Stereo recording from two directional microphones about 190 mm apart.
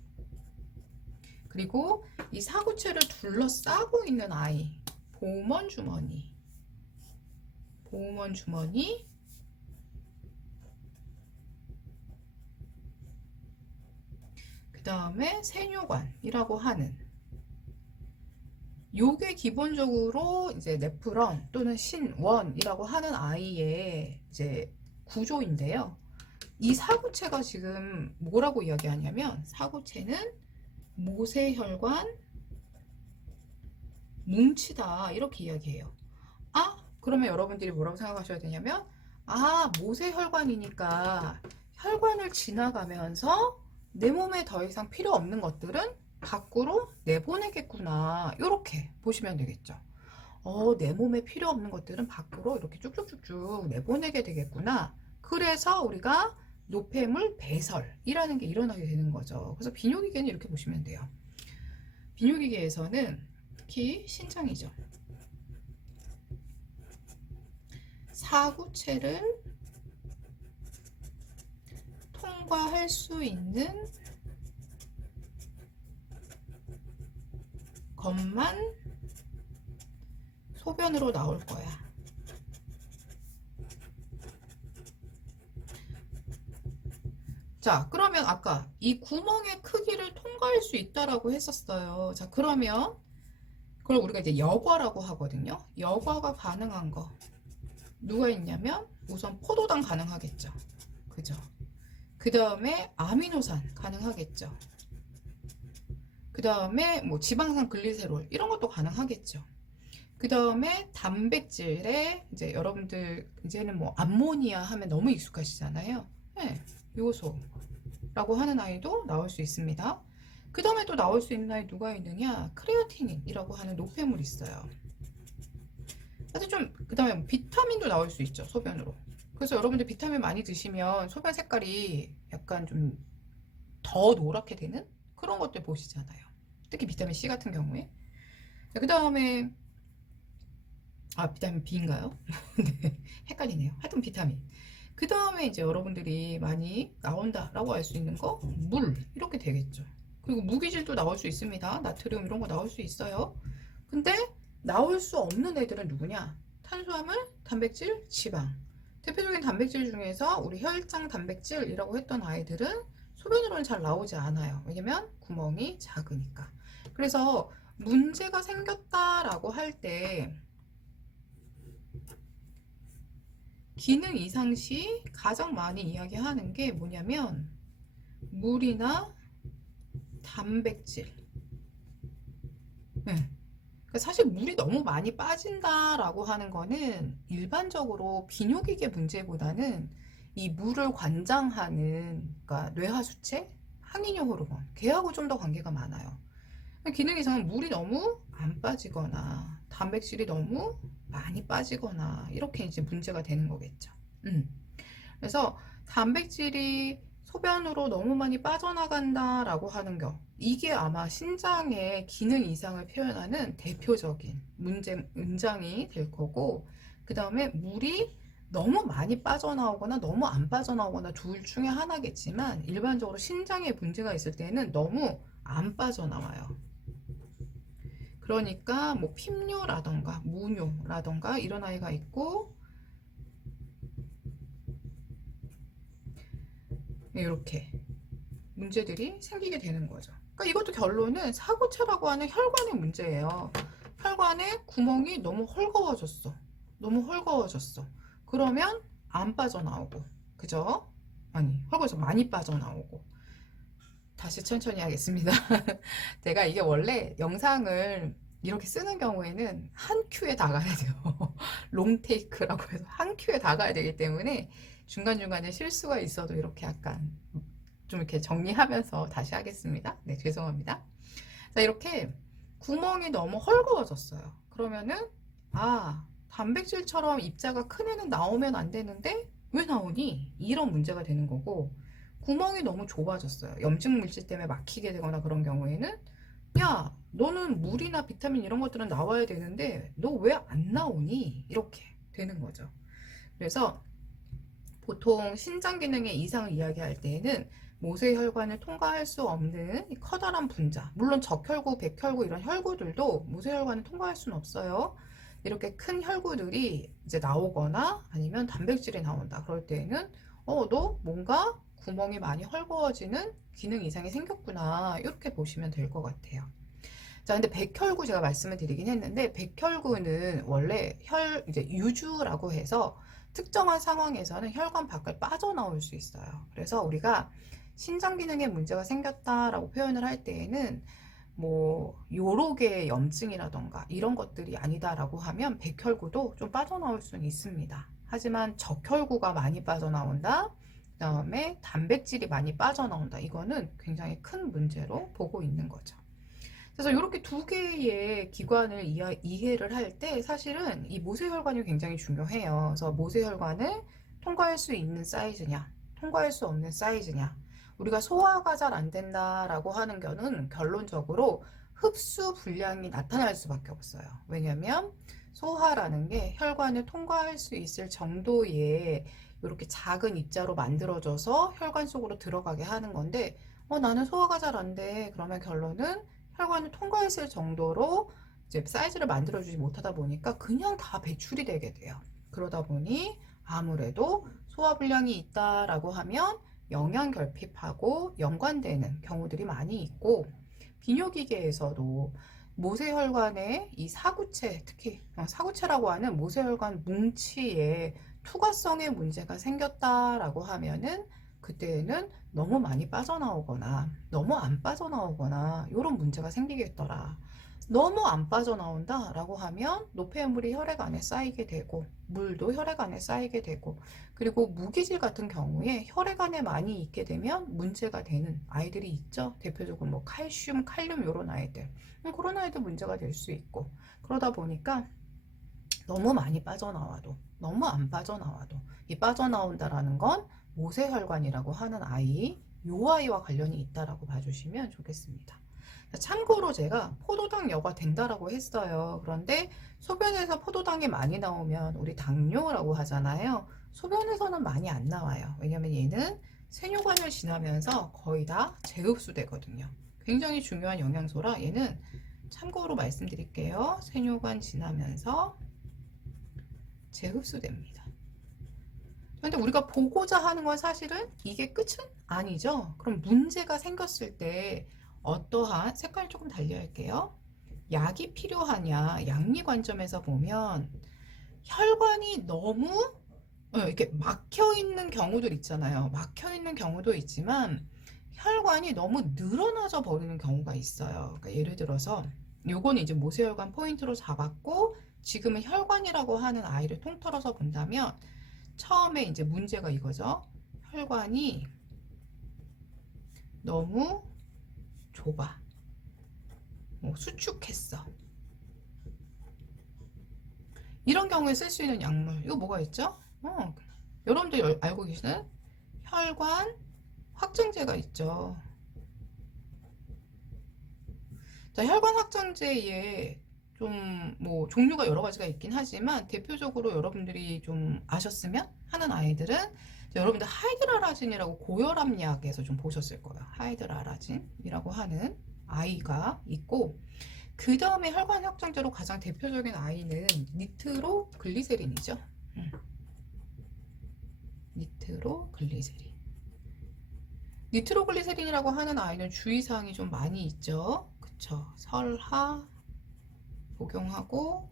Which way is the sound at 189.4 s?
25° right (ahead or behind).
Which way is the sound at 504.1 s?
30° right (ahead or behind).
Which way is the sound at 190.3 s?
15° right (ahead or behind).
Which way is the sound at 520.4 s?
30° right (ahead or behind).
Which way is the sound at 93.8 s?
25° right (ahead or behind).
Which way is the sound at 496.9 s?
30° right (ahead or behind).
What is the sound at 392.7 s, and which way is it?
A woman's voice, 15° right (ahead or behind).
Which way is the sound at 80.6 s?
30° right (ahead or behind).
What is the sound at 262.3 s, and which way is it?
A woman's voice, 10° right (ahead or behind).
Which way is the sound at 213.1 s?
15° right (ahead or behind).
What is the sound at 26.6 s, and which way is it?
Speech, 15° right (ahead or behind).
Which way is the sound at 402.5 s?
15° right (ahead or behind).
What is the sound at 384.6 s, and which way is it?
A woman's voice, 25° right (ahead or behind).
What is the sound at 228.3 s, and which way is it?
Speech, 15° right (ahead or behind).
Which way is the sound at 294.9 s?
10° right (ahead or behind).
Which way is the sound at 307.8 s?
10° right (ahead or behind).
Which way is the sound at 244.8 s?
25° right (ahead or behind).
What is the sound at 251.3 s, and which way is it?
A woman's voice, 15° right (ahead or behind).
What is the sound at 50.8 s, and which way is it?
A woman's voice, 15° right (ahead or behind).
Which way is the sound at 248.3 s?
15° right (ahead or behind).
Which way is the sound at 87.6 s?
30° right (ahead or behind).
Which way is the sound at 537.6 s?
30° right (ahead or behind).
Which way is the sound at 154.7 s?
15° right (ahead or behind).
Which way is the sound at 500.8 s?
30° right (ahead or behind).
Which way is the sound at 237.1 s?
15° right (ahead or behind).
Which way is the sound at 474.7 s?
35° right (ahead or behind).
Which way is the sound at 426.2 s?
10° right (ahead or behind).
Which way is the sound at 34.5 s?
35° right (ahead or behind).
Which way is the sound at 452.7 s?
25° right (ahead or behind).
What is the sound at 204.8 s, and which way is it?
A woman's voice, 15° right (ahead or behind).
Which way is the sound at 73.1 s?
30° right (ahead or behind).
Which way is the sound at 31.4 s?
35° right (ahead or behind).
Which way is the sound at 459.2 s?
30° right (ahead or behind).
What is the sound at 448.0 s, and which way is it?
Speech, 25° right (ahead or behind).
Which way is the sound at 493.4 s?
30° right (ahead or behind).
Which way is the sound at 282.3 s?
15° right (ahead or behind).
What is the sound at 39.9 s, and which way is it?
Speech, 25° right (ahead or behind).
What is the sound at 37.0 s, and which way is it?
Speech, 25° right (ahead or behind).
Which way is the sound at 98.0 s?
30° right (ahead or behind).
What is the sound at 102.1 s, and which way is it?
A woman's voice, 30° right (ahead or behind).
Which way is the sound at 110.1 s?
25° right (ahead or behind).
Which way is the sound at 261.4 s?
25° right (ahead or behind).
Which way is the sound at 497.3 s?
30° right (ahead or behind).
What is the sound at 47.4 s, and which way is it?
A woman's voice, 15° right (ahead or behind).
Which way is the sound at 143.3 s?
25° right (ahead or behind).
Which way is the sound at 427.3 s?
15° right (ahead or behind).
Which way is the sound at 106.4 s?
25° right (ahead or behind).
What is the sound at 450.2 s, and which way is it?
A woman's voice, 30° right (ahead or behind).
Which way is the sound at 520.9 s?
30° right (ahead or behind).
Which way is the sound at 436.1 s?
15° right (ahead or behind).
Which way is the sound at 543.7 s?
30° right (ahead or behind).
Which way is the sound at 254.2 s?
25° right (ahead or behind).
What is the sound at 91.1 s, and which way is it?
Speech, 30° right (ahead or behind).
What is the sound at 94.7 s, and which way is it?
A woman's voice, 25° right (ahead or behind).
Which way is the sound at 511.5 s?
30° right (ahead or behind).